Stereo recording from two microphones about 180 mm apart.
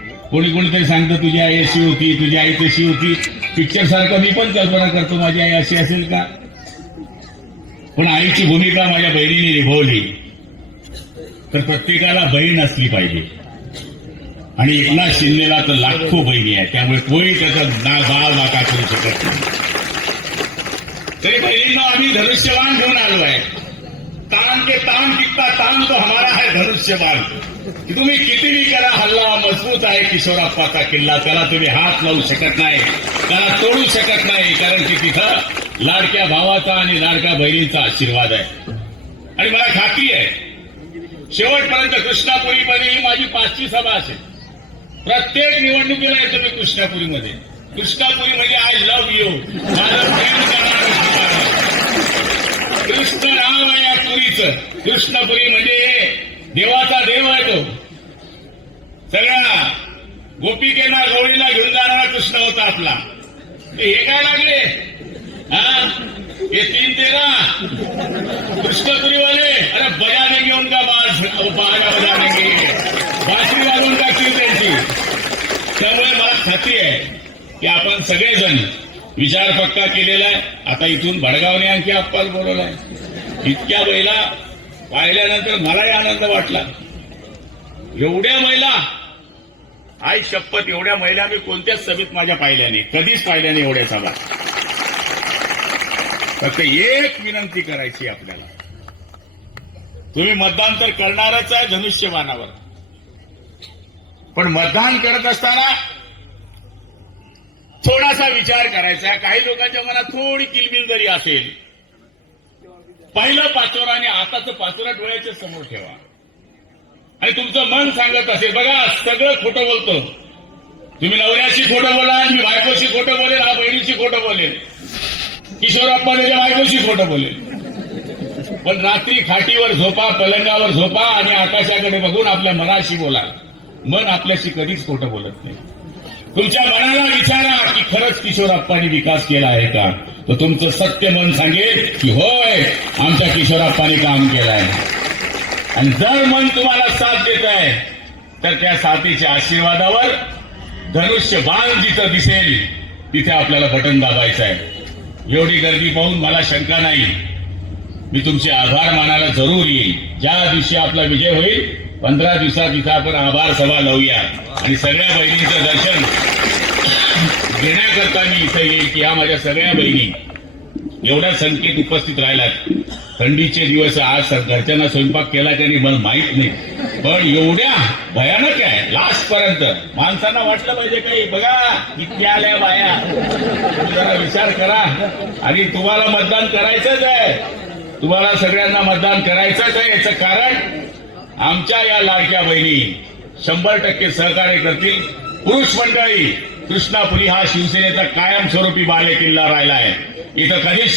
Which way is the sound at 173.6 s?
35° right (ahead or behind).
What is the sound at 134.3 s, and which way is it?
A man's voice, 35° right (ahead or behind).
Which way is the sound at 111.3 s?
30° left (ahead or behind).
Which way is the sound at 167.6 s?
30° right (ahead or behind).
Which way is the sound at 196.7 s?
30° right (ahead or behind).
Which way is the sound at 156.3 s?
35° right (ahead or behind).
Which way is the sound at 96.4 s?
65° left (ahead or behind).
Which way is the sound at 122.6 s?
40° right (ahead or behind).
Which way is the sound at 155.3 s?
35° right (ahead or behind).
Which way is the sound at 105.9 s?
30° left (ahead or behind).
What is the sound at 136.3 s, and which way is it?
A man's voice, 35° right (ahead or behind).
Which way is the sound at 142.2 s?
30° right (ahead or behind).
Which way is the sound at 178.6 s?
35° right (ahead or behind).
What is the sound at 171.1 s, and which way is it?
A man's voice, 35° right (ahead or behind).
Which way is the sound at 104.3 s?
15° left (ahead or behind).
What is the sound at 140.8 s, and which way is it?
A man's voice, 35° right (ahead or behind).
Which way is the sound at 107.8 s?
55° left (ahead or behind).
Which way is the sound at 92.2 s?
45° left (ahead or behind).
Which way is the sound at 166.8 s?
35° right (ahead or behind).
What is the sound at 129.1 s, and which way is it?
A man's voice, 30° right (ahead or behind).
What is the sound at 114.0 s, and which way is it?
A man's voice, 35° right (ahead or behind).